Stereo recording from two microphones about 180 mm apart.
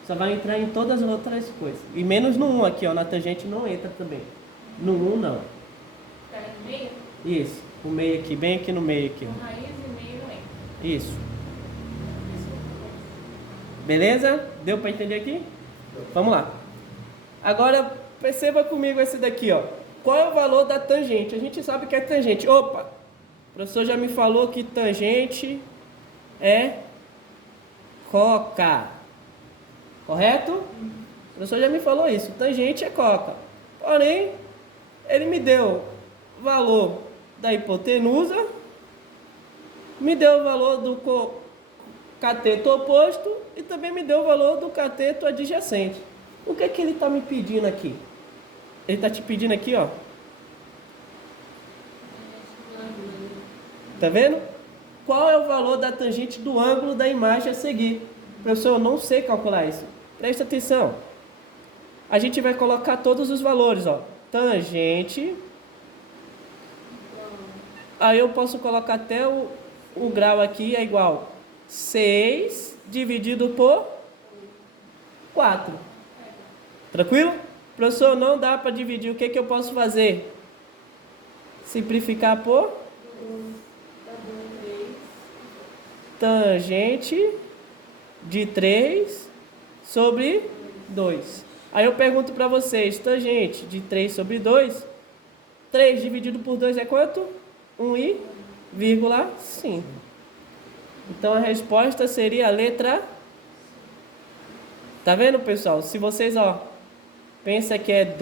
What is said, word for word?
Só vai entrar em todas as outras coisas. E menos no um aqui, ó, na tangente não entra também. No um não. Tá no meio? Isso, o meio aqui, bem aqui no meio aqui. Ó. Raiz e meio não entra. Isso. Beleza? Deu para entender aqui? Vamos lá. Agora, perceba comigo esse daqui, ó. Qual é o valor da tangente? A gente sabe que é tangente. Opa! O professor já me falou que tangente é coca. Correto? O professor já me falou isso. Tangente é coca. Porém, ele me deu o valor da hipotenusa, me deu o valor do cateto oposto e também me deu o valor do cateto adjacente. O que é que ele está me pedindo aqui? Ele está te pedindo aqui, ó. Tá vendo? Qual é o valor da tangente do ângulo da imagem a seguir? Professor, eu não sei calcular isso. Presta atenção. A gente vai colocar todos os valores, ó. Tangente. Aí eu posso colocar até o, o grau aqui é igual seis dividido por quatro. Tranquilo? Professor, não dá para dividir. O que, que eu posso fazer? Simplificar por tangente de três sobre dois. Aí eu pergunto para vocês, tangente de três sobre dois, três dividido por dois é quanto? um vírgula cinco. Então a resposta seria a letra... Tá vendo, pessoal? Se vocês, ó, pensa que é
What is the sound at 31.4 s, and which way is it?
A woman's voice, 55° right (ahead or behind).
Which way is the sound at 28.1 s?
55° right (ahead or behind).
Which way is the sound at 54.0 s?
50° right (ahead or behind).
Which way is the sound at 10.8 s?
50° right (ahead or behind).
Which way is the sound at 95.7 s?
50° right (ahead or behind).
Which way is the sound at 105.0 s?
55° right (ahead or behind).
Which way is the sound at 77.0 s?
50° right (ahead or behind).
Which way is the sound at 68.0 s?
50° right (ahead or behind).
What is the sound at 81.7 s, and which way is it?
A man's voice, 50° right (ahead or behind).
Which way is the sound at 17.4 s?
55° right (ahead or behind).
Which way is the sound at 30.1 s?
55° right (ahead or behind).